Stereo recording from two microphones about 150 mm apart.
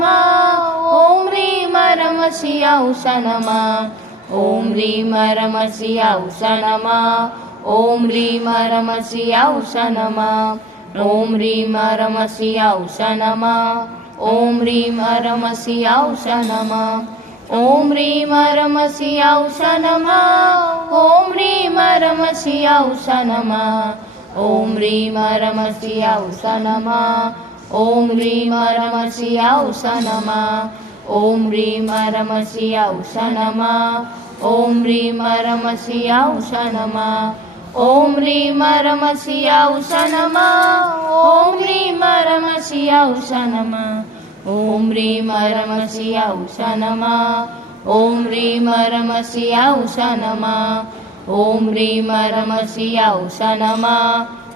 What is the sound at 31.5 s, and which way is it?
Music, 55° right (ahead or behind).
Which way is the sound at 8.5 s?
55° right (ahead or behind).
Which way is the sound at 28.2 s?
55° right (ahead or behind).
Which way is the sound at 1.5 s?
50° right (ahead or behind).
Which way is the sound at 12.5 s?
50° right (ahead or behind).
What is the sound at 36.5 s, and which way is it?
Mantra, 55° right (ahead or behind).